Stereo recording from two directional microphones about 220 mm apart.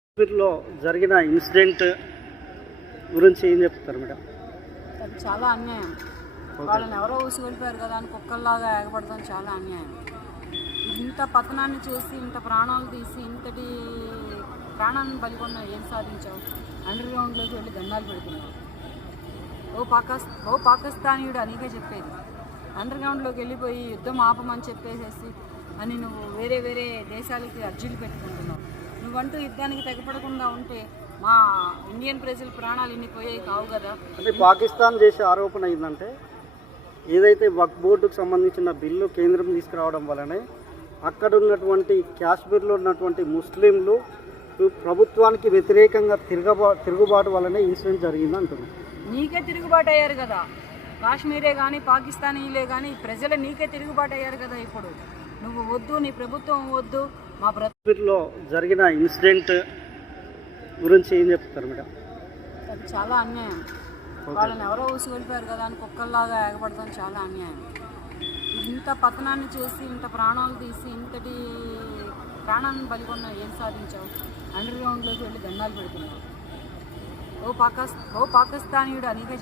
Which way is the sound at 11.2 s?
15° left (ahead or behind).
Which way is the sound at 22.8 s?
15° left (ahead or behind).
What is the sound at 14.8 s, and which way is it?
A woman's voice, 20° left (ahead or behind).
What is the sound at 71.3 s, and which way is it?
Speech, 45° left (ahead or behind).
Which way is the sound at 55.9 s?
15° left (ahead or behind).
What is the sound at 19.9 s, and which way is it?
Speech, 20° left (ahead or behind).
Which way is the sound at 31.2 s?
15° left (ahead or behind).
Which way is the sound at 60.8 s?
5° left (ahead or behind).